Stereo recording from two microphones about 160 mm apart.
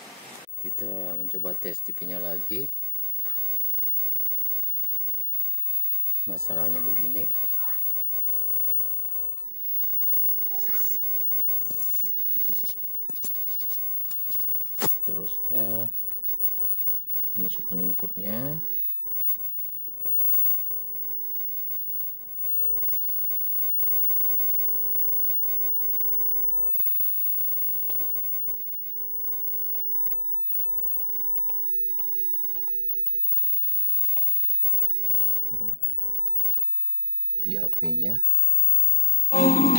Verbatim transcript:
Kita mencoba tes T V-nya lagi. Masalahnya begini. Seterusnya kita masukkan inputnya. Di A V-nya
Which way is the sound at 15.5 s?
25° right (ahead or behind).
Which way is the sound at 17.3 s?
10° left (ahead or behind).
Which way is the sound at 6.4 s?
20° right (ahead or behind).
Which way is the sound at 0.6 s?
15° right (ahead or behind).